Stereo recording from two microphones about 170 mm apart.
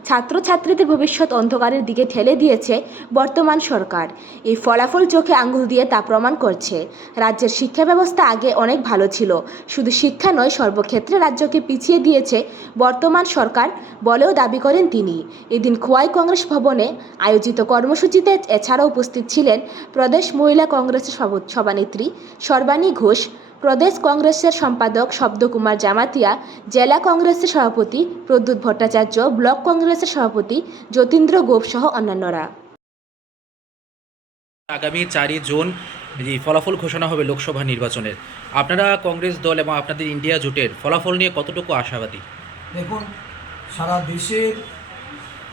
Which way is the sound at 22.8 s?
20° right (ahead or behind).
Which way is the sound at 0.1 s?
10° right (ahead or behind).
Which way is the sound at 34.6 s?
10° left (ahead or behind).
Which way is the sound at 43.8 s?
15° left (ahead or behind).